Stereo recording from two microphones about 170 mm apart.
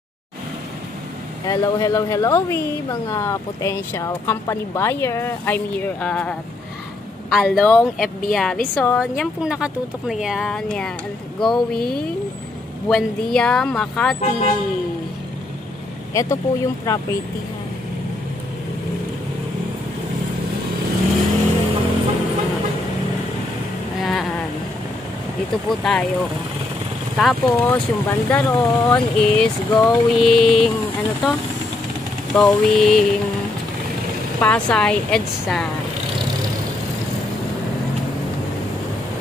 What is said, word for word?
Hello, hello, hello, mga potential company buyer. I'm here at along F B Harrison. Yan pong nakatutok na yan. Yan. Going Buendia, Makati. Ito po yung property. Ayan. Dito po tayo. Tapos, yung bandaron is going, ano to? Going Pasay, EDSA.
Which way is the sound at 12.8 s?
5° left (ahead or behind).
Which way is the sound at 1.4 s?
20° left (ahead or behind).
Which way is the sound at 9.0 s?
5° right (ahead or behind).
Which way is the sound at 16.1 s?
20° left (ahead or behind).